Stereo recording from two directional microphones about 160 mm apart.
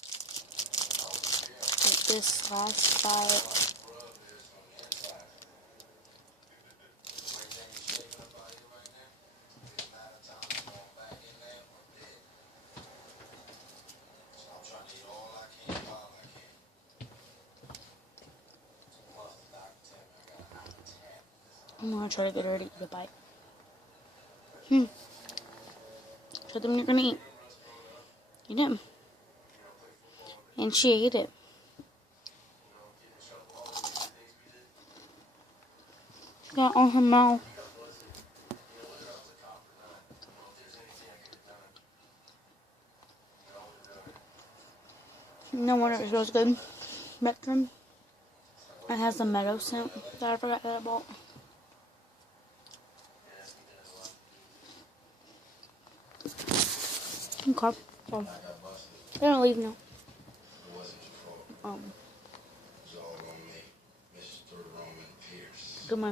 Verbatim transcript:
Like this last spot. I'm gonna try to get her to eat a bite. Hmm. Show them you're gonna eat. You did. And she ate it. She got on her mouth. No wonder it smells good. Spectrum. It has a meadow scent that I forgot that I bought. Okay, so they're gonna leave now. Um, good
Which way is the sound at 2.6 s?
40° left (ahead or behind).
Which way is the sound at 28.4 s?
30° left (ahead or behind).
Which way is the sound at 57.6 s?
5° right (ahead or behind).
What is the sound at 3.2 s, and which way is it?
Speech, 20° left (ahead or behind).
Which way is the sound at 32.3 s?
25° left (ahead or behind).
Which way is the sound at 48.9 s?
15° left (ahead or behind).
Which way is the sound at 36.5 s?
30° left (ahead or behind).